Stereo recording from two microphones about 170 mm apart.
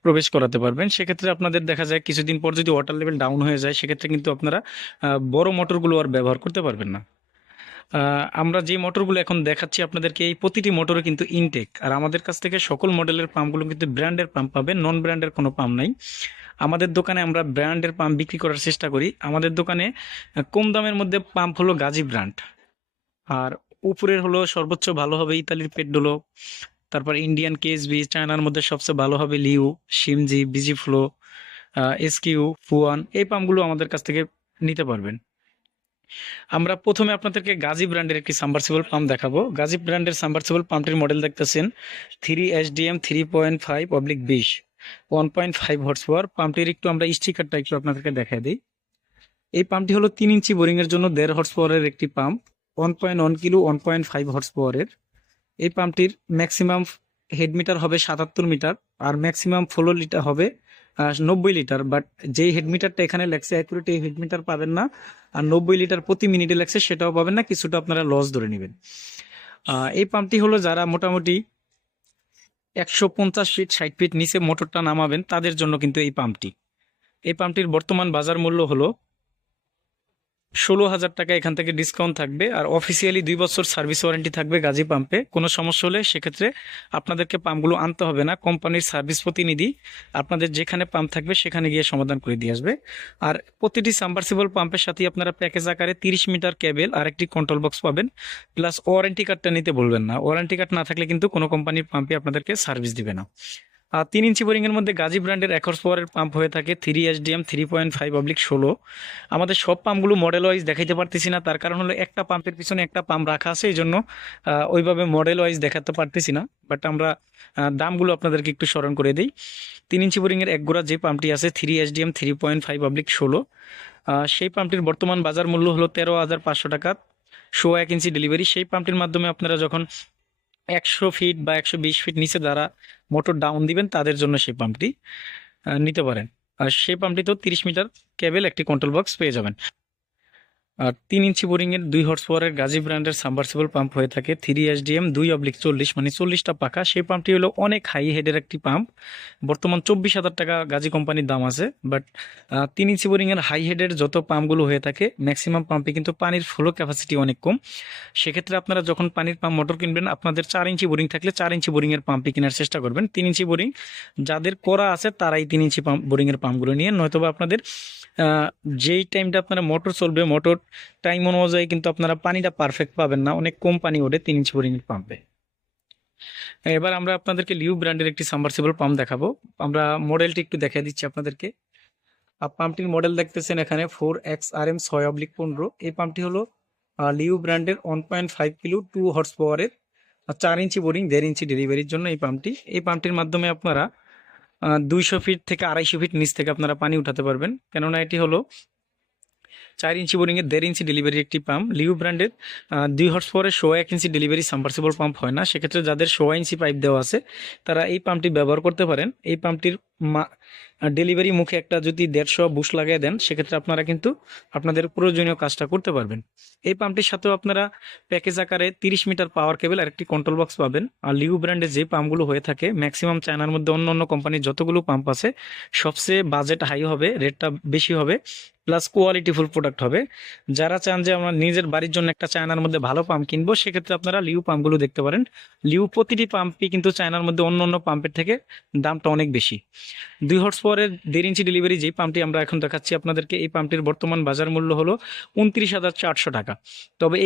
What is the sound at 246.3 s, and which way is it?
Speech, 15° left (ahead or behind).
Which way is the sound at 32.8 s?
10° left (ahead or behind).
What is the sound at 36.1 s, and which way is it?
Speech, 10° left (ahead or behind).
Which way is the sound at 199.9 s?
5° left (ahead or behind).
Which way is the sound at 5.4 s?
10° left (ahead or behind).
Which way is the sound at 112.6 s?
5° left (ahead or behind).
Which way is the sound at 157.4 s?
Centre (ahead or behind).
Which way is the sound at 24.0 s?
40° left (ahead or behind).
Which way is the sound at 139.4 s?
10° left (ahead or behind).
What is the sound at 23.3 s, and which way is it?
Speech, 25° left (ahead or behind).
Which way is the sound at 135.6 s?
5° left (ahead or behind).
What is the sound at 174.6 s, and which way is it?
Speech, 20° left (ahead or behind).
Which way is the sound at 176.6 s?
10° left (ahead or behind).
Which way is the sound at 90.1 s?
5° left (ahead or behind).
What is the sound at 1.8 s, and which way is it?
Speech, centre (ahead or behind).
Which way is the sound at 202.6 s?
5° left (ahead or behind).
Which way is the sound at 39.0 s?
5° left (ahead or behind).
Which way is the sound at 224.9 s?
10° left (ahead or behind).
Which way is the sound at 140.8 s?
10° left (ahead or behind).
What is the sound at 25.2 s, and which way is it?
Speech, 10° left (ahead or behind).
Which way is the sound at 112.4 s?
20° left (ahead or behind).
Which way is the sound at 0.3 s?
25° right (ahead or behind).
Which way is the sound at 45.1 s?
5° left (ahead or behind).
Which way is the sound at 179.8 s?
5° left (ahead or behind).